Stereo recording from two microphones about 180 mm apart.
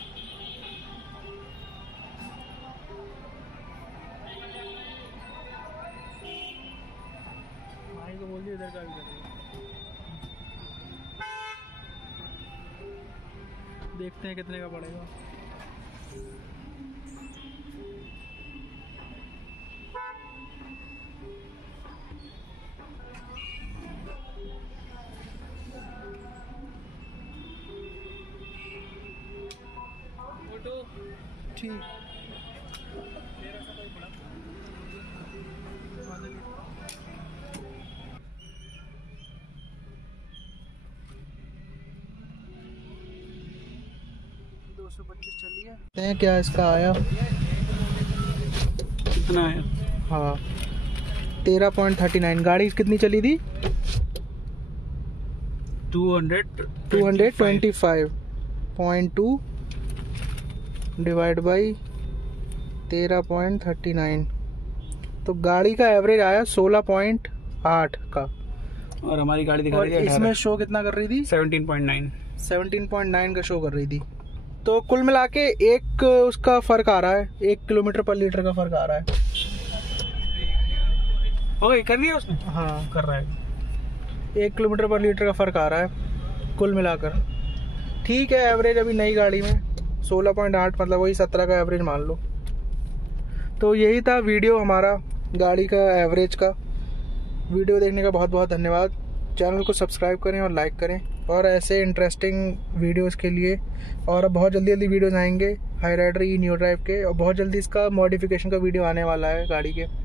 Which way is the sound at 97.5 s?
35° right (ahead or behind).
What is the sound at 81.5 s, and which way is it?
Speech, 55° left (ahead or behind).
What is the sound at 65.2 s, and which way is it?
Speech, 15° right (ahead or behind).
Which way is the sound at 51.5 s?
25° right (ahead or behind).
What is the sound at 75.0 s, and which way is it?
Speech, 5° right (ahead or behind).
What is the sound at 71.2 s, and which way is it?
Speech, 65° left (ahead or behind).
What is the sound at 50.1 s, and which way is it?
Speech, 15° right (ahead or behind).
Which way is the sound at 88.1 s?
20° right (ahead or behind).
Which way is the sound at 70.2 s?
20° right (ahead or behind).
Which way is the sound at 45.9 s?
25° right (ahead or behind).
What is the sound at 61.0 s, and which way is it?
Speech, 10° right (ahead or behind).